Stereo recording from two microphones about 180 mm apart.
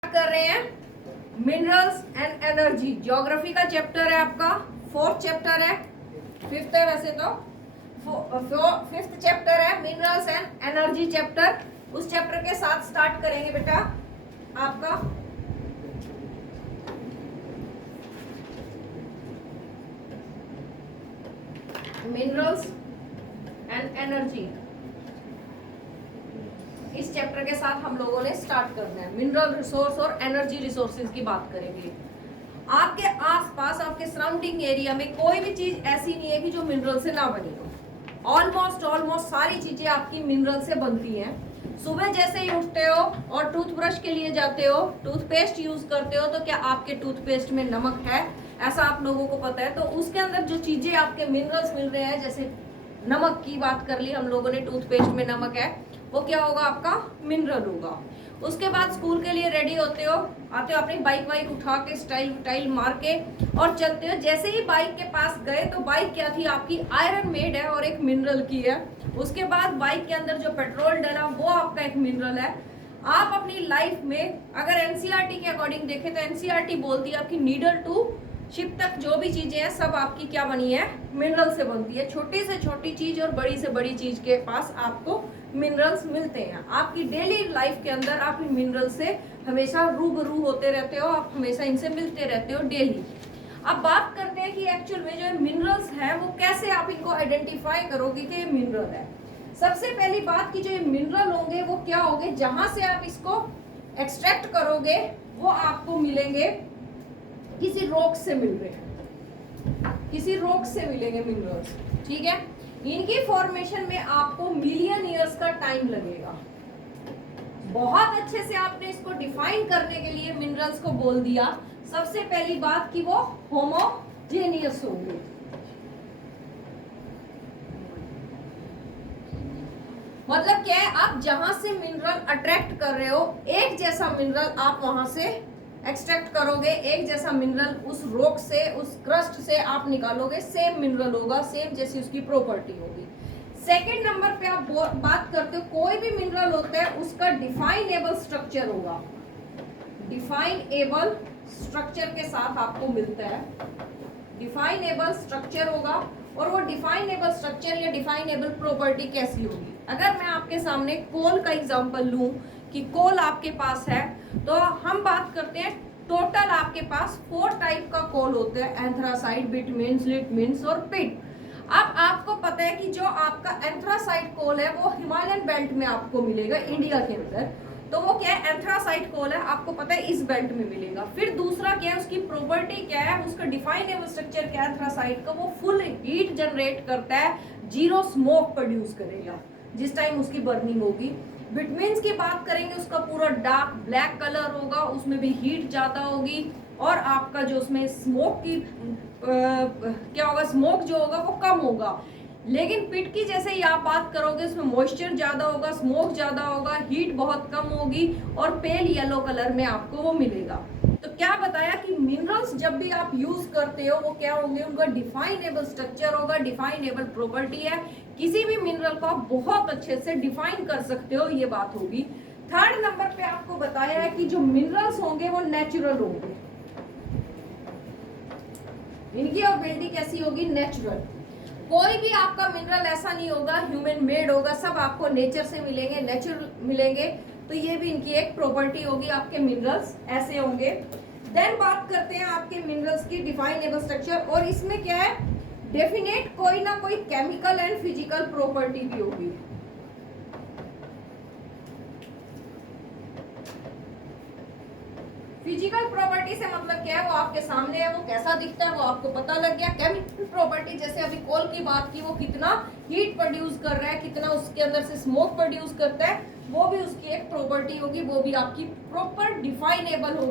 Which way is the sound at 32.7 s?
10° right (ahead or behind).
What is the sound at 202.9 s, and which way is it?
A woman's voice, 5° right (ahead or behind).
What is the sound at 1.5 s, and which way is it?
A woman's voice, 10° right (ahead or behind).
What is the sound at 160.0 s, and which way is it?
A woman's voice, 10° right (ahead or behind).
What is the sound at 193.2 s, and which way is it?
A woman's voice, 5° right (ahead or behind).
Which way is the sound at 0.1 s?
10° right (ahead or behind).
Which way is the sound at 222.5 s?
15° right (ahead or behind).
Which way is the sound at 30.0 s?
10° right (ahead or behind).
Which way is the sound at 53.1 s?
5° right (ahead or behind).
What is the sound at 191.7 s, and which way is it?
A woman's voice, 15° right (ahead or behind).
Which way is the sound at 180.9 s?
5° right (ahead or behind).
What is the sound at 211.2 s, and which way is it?
A woman's voice, 5° right (ahead or behind).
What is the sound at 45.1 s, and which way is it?
A woman's voice, 5° left (ahead or behind).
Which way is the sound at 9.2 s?
20° right (ahead or behind).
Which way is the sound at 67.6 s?
Centre (ahead or behind).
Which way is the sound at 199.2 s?
5° right (ahead or behind).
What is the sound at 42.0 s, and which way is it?
A woman's voice, 5° right (ahead or behind).